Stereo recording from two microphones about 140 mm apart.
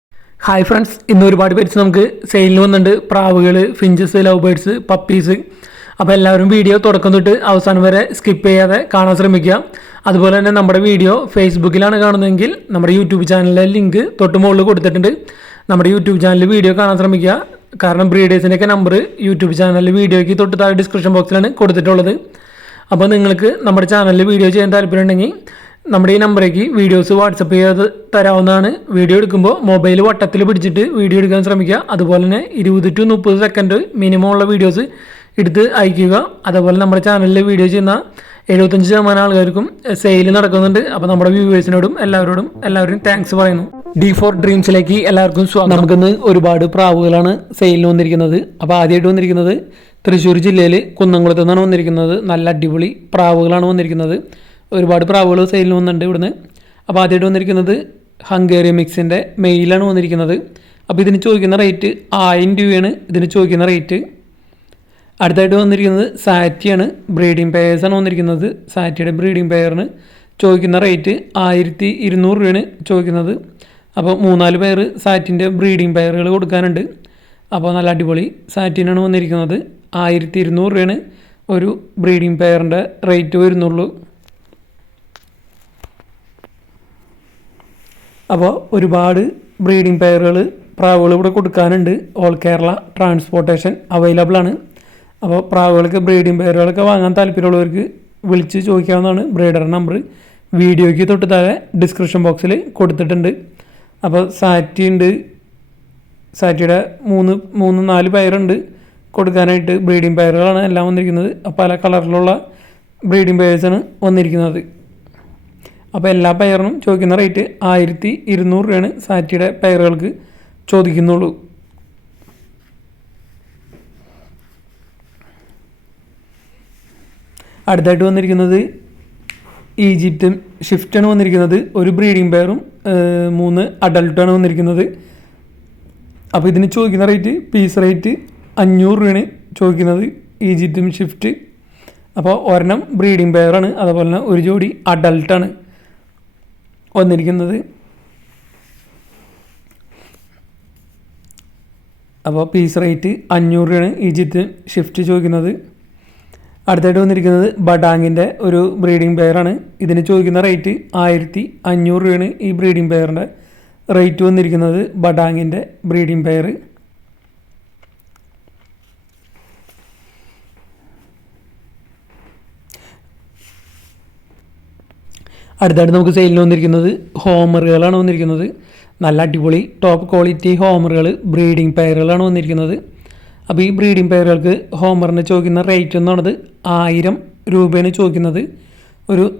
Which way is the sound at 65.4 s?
Centre (ahead or behind).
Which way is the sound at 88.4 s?
15° left (ahead or behind).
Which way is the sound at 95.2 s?
15° left (ahead or behind).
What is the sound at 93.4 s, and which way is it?
Speech, 20° left (ahead or behind).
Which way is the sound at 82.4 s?
5° left (ahead or behind).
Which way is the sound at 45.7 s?
Centre (ahead or behind).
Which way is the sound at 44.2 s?
25° left (ahead or behind).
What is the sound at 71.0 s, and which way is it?
Speech, centre (ahead or behind).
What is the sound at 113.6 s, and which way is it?
Speech, 5° left (ahead or behind).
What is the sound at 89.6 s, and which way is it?
Speech, 25° left (ahead or behind).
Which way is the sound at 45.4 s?
30° left (ahead or behind).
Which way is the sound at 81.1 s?
Centre (ahead or behind).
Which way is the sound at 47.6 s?
Centre (ahead or behind).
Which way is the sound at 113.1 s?
25° left (ahead or behind).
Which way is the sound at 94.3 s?
10° left (ahead or behind).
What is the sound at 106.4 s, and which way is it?
Speech, 20° left (ahead or behind).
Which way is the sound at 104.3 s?
20° left (ahead or behind).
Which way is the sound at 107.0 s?
Centre (ahead or behind).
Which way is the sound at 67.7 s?
5° right (ahead or behind).